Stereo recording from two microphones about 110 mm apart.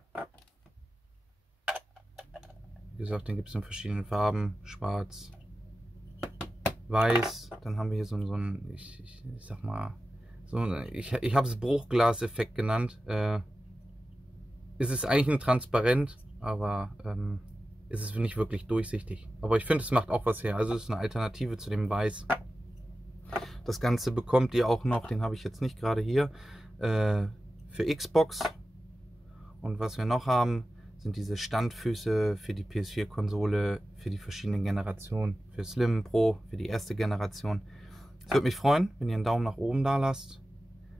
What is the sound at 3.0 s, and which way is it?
Speech, 10° right (ahead or behind).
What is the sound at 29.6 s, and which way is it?
Speech, 5° right (ahead or behind).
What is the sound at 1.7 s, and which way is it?
Tick-tock, 5° right (ahead or behind).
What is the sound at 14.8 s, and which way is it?
Speech, 10° right (ahead or behind).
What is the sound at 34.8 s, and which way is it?
Speech, 25° right (ahead or behind).